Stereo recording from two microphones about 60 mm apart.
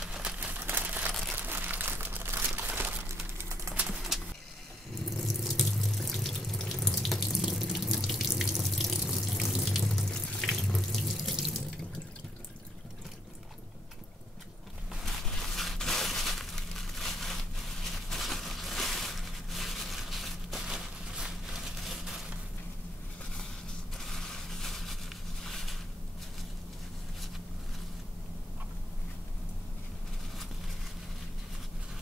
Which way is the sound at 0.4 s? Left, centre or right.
Right.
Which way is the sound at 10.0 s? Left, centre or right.
Centre.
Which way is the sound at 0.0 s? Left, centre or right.
Centre.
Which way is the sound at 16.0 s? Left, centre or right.
Centre.